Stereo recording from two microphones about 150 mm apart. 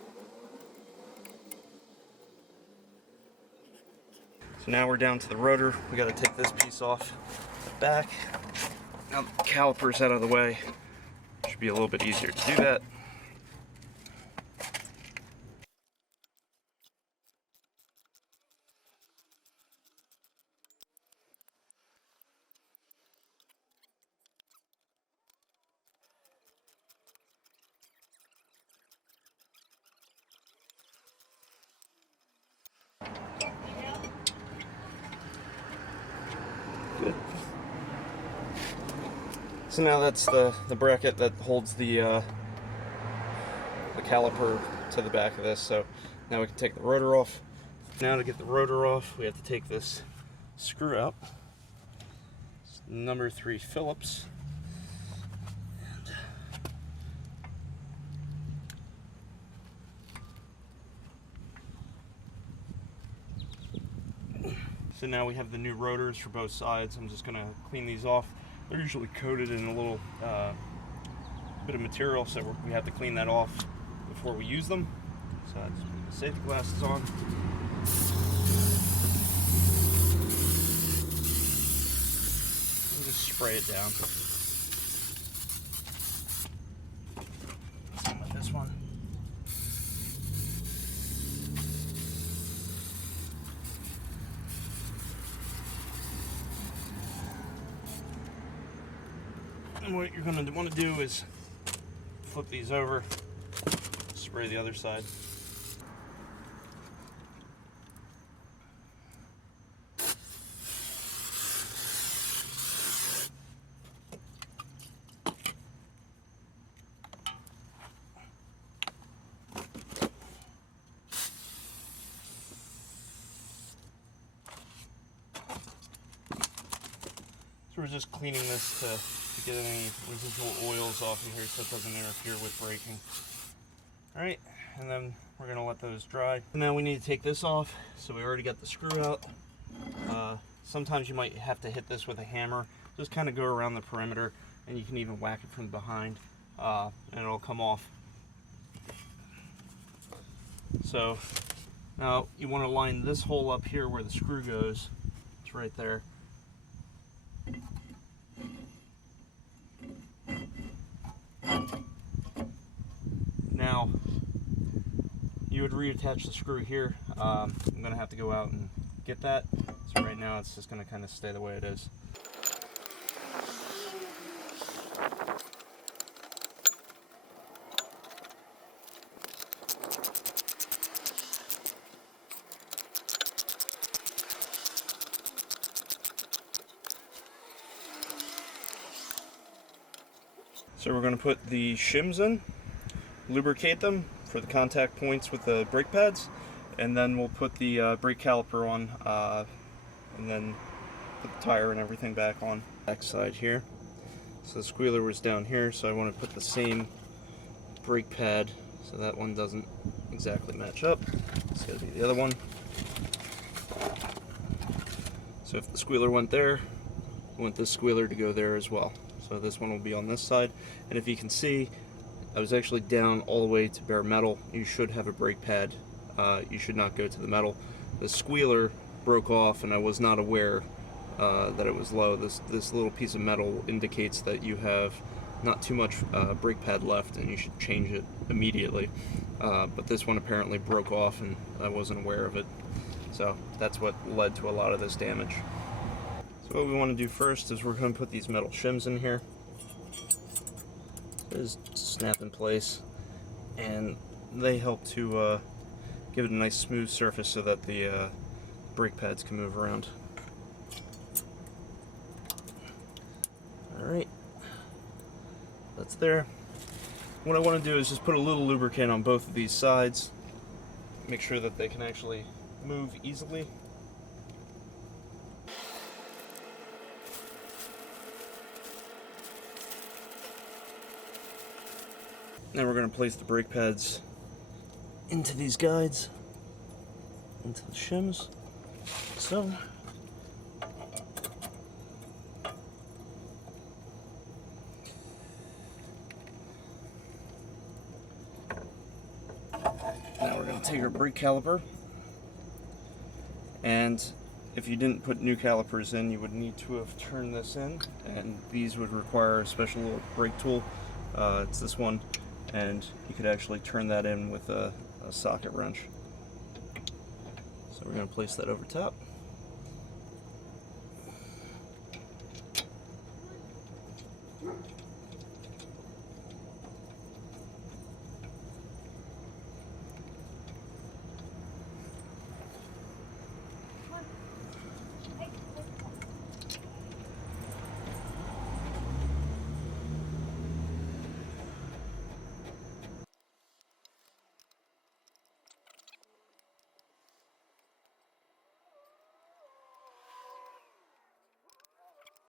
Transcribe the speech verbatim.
So now we're down to the rotor. We got to take this piece off the back. Now the caliper's out of the way. Should be a little bit easier to do that. Good. So now that's the, the bracket that holds the, uh, the caliper to the back of this. So now we can take the rotor off. Now to get the rotor off, we have to take this screw out. It's number three Phillips. And so now we have the new rotors for both sides. I'm just going to clean these off. They're usually coated in a little uh, bit of material, so we're, we have to clean that off before we use them. So I just put the safety glasses on. And just spray it down. Same with this one. And what you're going to want to do is flip these over, spray the other side. So we're just cleaning this to to get any residual oils off of here so it doesn't interfere with braking. Alright, and then we're going to let those dry. Now we need to take this off, so we already got the screw out. Uh, sometimes you might have to hit this with a hammer. Just kind of go around the perimeter, and you can even whack it from behind, uh, and it'll come off. So now you want to line this hole up here where the screw goes. It's right there. Now, you would reattach the screw here. Um, I'm going to have to go out and get that. So right now it's just going to kind of stay the way it is. So we're going to put the shims in, lubricate them for the contact points with the brake pads, and then we'll put the uh, brake caliper on, uh, and then put the tire and everything back on. Back side here. So the squealer was down here, so I want to put the same brake pad, so that one doesn't exactly match up. It's got to be the other one. So if the squealer went there, I want this squealer to go there as well. So this one will be on this side. And if you can see, I was actually down all the way to bare metal. You should have a brake pad. Uh, you should not go to the metal. The squealer broke off, and I was not aware uh, that it was low. This this little piece of metal indicates that you have not too much uh, brake pad left, and you should change it immediately. Uh, but this one apparently broke off, and I wasn't aware of it. So that's what led to a lot of this damage. So what we want to do first is we're going to put these metal shims in here. Just snap in place, and they help to uh, give it a nice smooth surface so that the uh, brake pads can move around. Alright, that's there. What I want to do is just put a little lubricant on both of these sides, make sure that they can actually move easily. Now we're going to place the brake pads into these guides, into the shims. So, now we're going to take our brake caliper, and if you didn't put new calipers in, you would need to have turned this in, and these would require a special little brake tool. Uh, it's this one. And you could actually turn that in with a, a socket wrench. So we're going to place that over top.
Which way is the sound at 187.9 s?
Centre (ahead or behind).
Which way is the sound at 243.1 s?
75° left (ahead or behind).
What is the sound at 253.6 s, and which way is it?
Speech, 45° left (ahead or behind).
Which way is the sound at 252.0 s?
45° left (ahead or behind).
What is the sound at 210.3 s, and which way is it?
Speech, 60° left (ahead or behind).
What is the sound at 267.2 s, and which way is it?
Speech, 55° left (ahead or behind).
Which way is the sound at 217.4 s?
90° left.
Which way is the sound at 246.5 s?
65° left (ahead or behind).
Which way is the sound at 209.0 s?
75° left (ahead or behind).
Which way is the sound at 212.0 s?
65° left (ahead or behind).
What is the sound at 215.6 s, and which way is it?
Speech, 65° left (ahead or behind).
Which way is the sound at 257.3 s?
70° left (ahead or behind).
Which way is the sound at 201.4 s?
60° left (ahead or behind).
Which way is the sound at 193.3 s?
70° left (ahead or behind).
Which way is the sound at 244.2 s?
65° left (ahead or behind).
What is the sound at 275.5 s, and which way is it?
Mechanisms, 5° right (ahead or behind).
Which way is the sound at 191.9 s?
90° left.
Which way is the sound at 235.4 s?
85° left.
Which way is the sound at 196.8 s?
90° left.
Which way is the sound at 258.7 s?
60° left (ahead or behind).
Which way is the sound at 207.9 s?
55° left (ahead or behind).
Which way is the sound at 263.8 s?
50° left (ahead or behind).